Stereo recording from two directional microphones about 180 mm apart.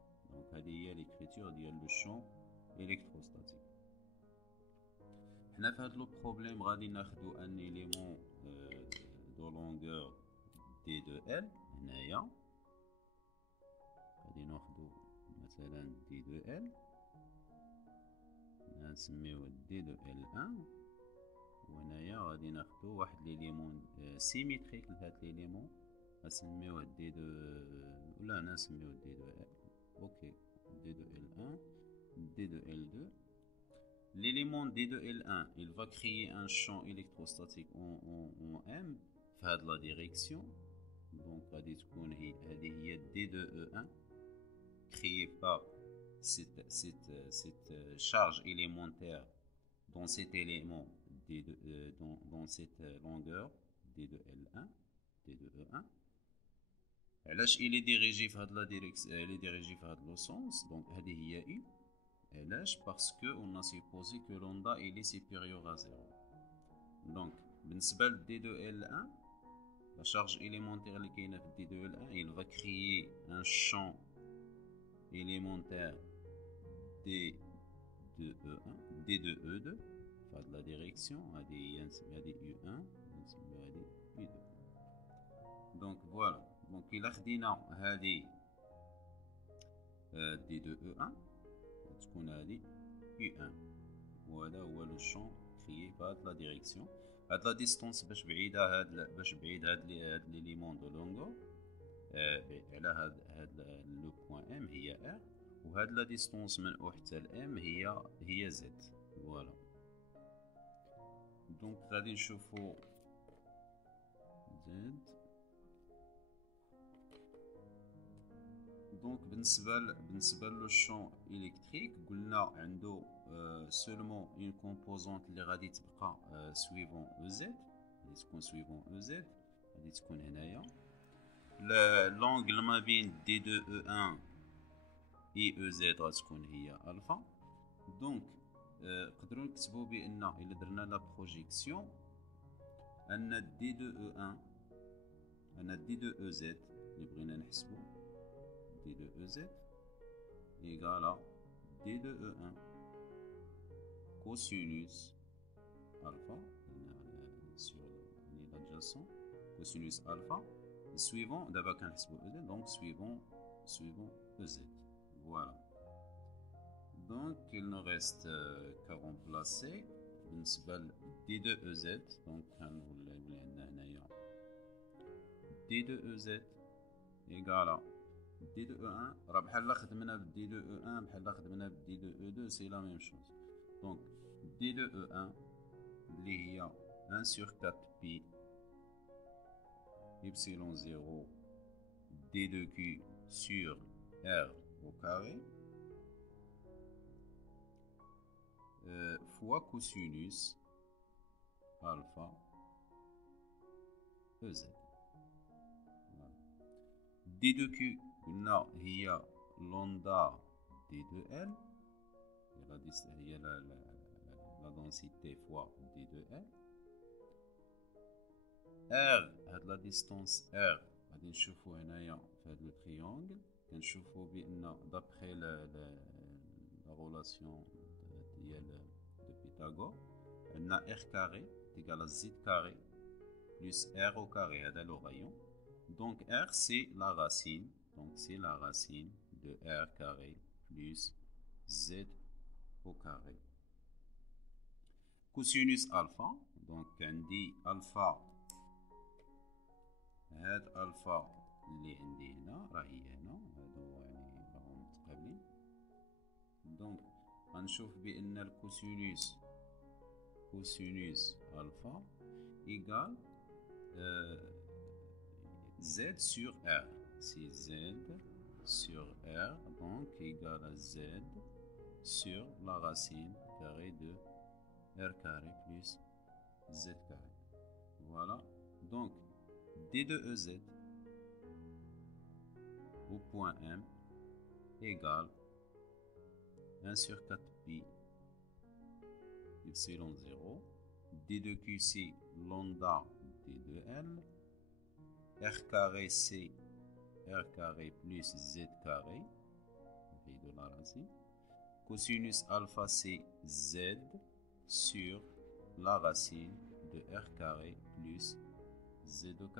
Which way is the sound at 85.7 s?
30° left (ahead or behind).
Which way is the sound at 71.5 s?
40° left (ahead or behind).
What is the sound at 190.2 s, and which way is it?
Speech, 45° left (ahead or behind).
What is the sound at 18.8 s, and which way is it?
Speech, 55° left (ahead or behind).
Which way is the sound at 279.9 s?
45° left (ahead or behind).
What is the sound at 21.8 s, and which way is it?
Speech, 55° left (ahead or behind).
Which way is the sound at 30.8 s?
55° left (ahead or behind).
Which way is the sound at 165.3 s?
20° left (ahead or behind).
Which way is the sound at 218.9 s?
40° left (ahead or behind).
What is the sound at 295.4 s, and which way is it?
Speech, 40° left (ahead or behind).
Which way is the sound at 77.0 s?
45° left (ahead or behind).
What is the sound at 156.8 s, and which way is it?
Music, 35° left (ahead or behind).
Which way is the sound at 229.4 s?
35° left (ahead or behind).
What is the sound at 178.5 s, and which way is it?
A man's voice, 35° left (ahead or behind).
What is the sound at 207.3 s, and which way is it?
Speech, 45° left (ahead or behind).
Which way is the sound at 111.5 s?
40° left (ahead or behind).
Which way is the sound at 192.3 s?
45° left (ahead or behind).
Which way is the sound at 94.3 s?
35° left (ahead or behind).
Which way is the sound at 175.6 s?
45° left (ahead or behind).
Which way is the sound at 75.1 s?
40° left (ahead or behind).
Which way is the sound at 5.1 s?
25° left (ahead or behind).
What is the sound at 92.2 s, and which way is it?
Speech, 40° left (ahead or behind).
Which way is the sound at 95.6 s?
35° left (ahead or behind).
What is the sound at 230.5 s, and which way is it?
Speech, 35° left (ahead or behind).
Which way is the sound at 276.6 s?
30° left (ahead or behind).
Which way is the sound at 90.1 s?
40° left (ahead or behind).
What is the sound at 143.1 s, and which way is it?
Speech, 35° left (ahead or behind).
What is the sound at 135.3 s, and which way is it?
Speech, 50° left (ahead or behind).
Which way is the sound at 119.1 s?
35° left (ahead or behind).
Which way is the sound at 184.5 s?
30° left (ahead or behind).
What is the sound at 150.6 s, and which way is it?
Speech, 35° left (ahead or behind).